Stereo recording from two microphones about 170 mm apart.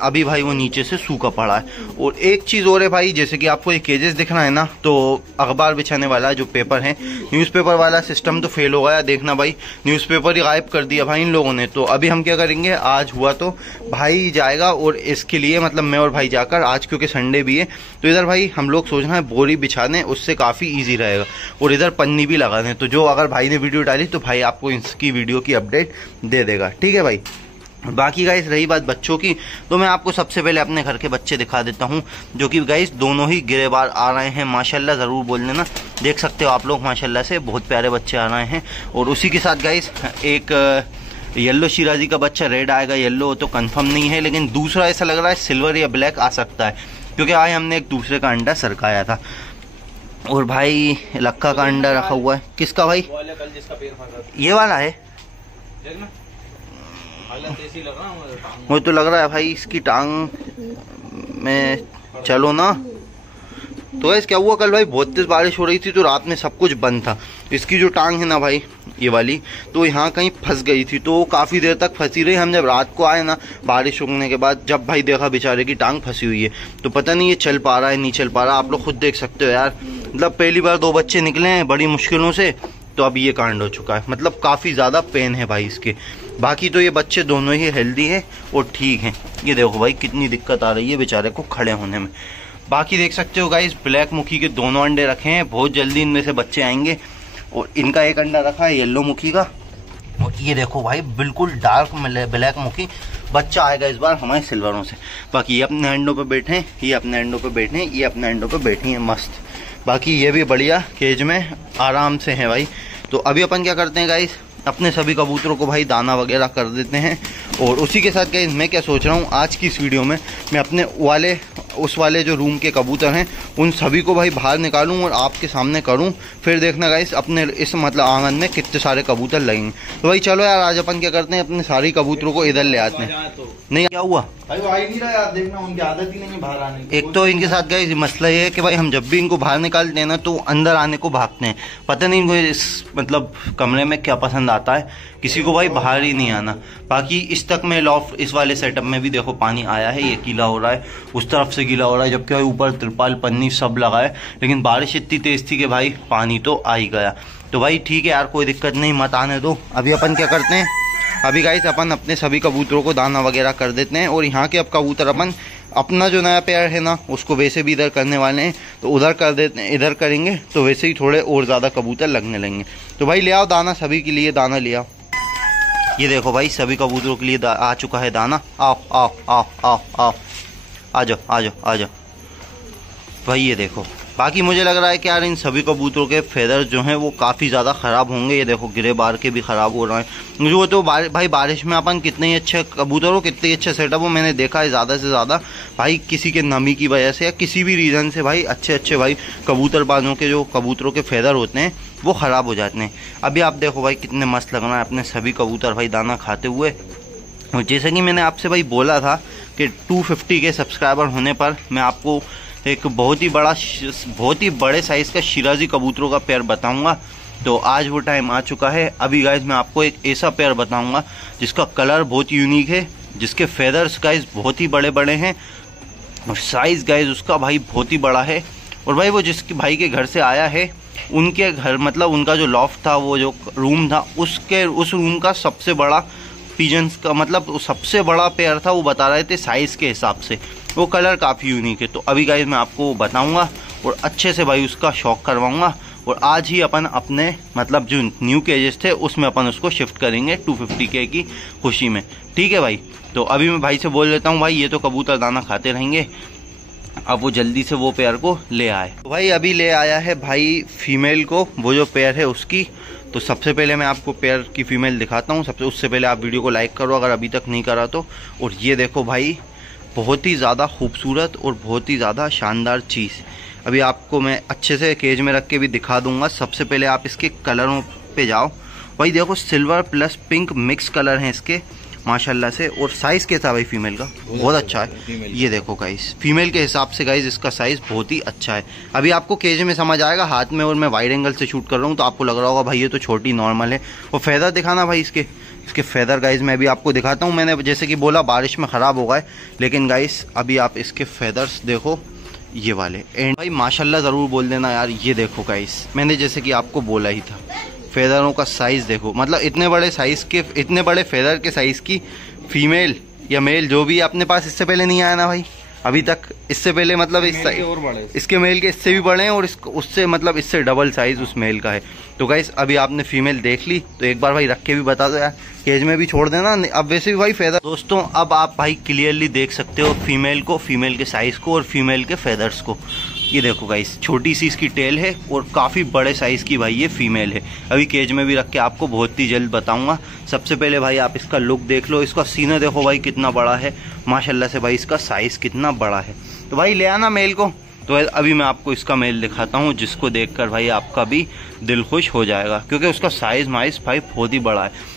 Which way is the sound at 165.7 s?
5° left (ahead or behind).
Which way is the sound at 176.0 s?
5° right (ahead or behind).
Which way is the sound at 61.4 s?
10° left (ahead or behind).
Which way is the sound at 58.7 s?
15° left (ahead or behind).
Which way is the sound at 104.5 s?
10° left (ahead or behind).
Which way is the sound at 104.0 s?
35° left (ahead or behind).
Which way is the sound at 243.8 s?
10° right (ahead or behind).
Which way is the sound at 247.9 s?
5° left (ahead or behind).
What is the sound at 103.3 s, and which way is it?
A man's voice, 15° left (ahead or behind).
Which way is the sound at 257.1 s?
10° left (ahead or behind).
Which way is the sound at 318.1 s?
10° left (ahead or behind).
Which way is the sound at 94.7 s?
5° left (ahead or behind).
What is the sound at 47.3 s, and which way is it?
Speech, centre (ahead or behind).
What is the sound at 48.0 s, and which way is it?
A man's voice, 10° left (ahead or behind).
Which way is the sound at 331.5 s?
5° left (ahead or behind).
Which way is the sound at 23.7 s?
10° left (ahead or behind).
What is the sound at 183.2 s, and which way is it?
A man's voice, centre (ahead or behind).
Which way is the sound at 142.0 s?
5° left (ahead or behind).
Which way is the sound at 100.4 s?
Centre (ahead or behind).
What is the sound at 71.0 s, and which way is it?
A man's voice, 10° left (ahead or behind).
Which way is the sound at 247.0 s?
20° left (ahead or behind).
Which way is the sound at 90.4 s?
30° left (ahead or behind).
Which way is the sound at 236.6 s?
Centre (ahead or behind).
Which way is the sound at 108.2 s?
15° left (ahead or behind).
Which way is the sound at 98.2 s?
35° left (ahead or behind).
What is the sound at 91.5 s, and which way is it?
A man's voice, 10° left (ahead or behind).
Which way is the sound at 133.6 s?
Centre (ahead or behind).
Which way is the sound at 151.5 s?
5° right (ahead or behind).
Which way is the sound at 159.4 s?
20° left (ahead or behind).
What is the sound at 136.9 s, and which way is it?
A man's voice, centre (ahead or behind).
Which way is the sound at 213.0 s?
5° left (ahead or behind).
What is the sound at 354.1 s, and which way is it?
Speech, 10° right (ahead or behind).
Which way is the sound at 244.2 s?
Centre (ahead or behind).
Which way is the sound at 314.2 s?
15° left (ahead or behind).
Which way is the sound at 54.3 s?
15° left (ahead or behind).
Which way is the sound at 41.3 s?
10° right (ahead or behind).